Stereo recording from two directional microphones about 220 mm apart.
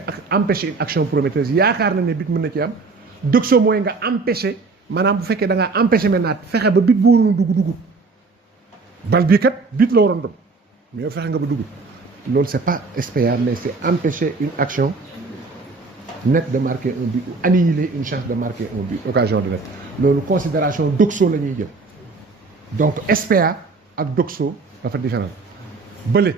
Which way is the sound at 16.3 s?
40° right (ahead or behind).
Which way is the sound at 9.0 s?
45° right (ahead or behind).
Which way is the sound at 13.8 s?
40° right (ahead or behind).